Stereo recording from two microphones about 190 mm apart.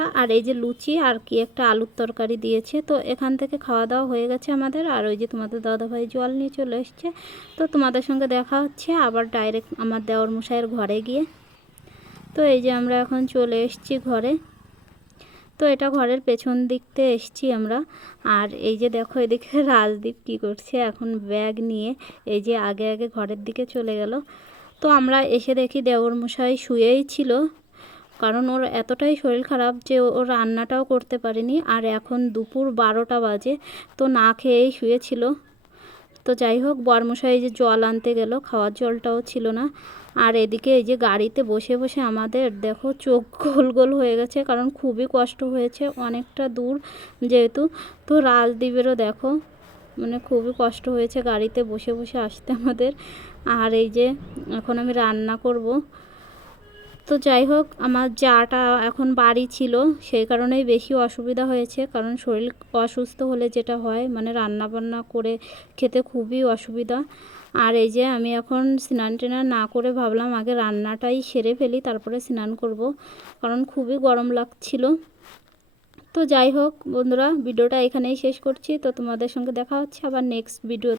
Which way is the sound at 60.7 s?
35° right (ahead or behind).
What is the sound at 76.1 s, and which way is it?
Speech, 35° right (ahead or behind).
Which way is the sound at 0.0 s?
35° right (ahead or behind).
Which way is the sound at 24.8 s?
35° right (ahead or behind).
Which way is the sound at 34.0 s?
35° right (ahead or behind).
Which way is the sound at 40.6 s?
35° right (ahead or behind).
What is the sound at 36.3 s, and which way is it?
Speech, 35° right (ahead or behind).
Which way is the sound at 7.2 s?
30° right (ahead or behind).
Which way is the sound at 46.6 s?
30° right (ahead or behind).